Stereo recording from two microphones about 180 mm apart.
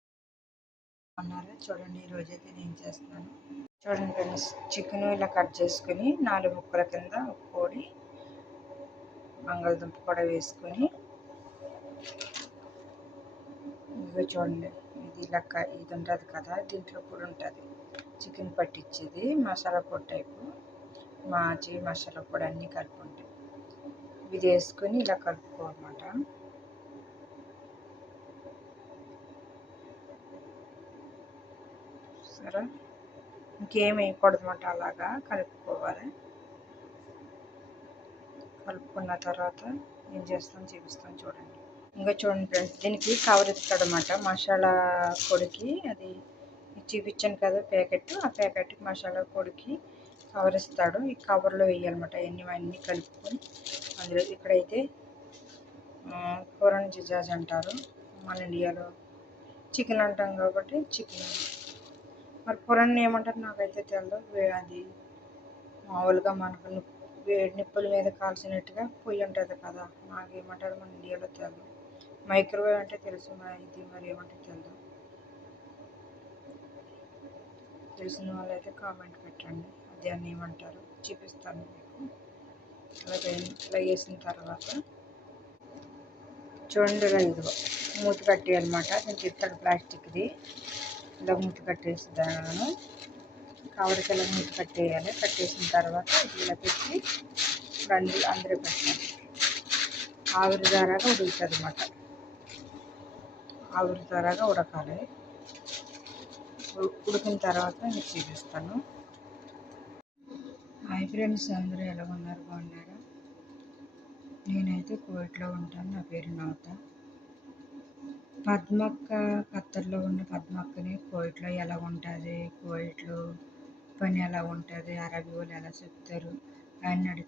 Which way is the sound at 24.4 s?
15° right (ahead or behind).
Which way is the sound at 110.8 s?
5° left (ahead or behind).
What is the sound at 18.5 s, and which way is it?
Speech, 15° right (ahead or behind).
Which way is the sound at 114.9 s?
5° left (ahead or behind).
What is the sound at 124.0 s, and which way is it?
A man's voice, 5° left (ahead or behind).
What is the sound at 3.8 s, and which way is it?
A woman's voice, centre (ahead or behind).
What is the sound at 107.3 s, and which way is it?
Speech, 5° right (ahead or behind).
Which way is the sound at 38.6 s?
5° right (ahead or behind).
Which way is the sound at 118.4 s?
5° left (ahead or behind).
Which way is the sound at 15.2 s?
15° right (ahead or behind).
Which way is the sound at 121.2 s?
5° left (ahead or behind).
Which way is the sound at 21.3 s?
15° right (ahead or behind).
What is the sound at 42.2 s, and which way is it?
Speech, 10° left (ahead or behind).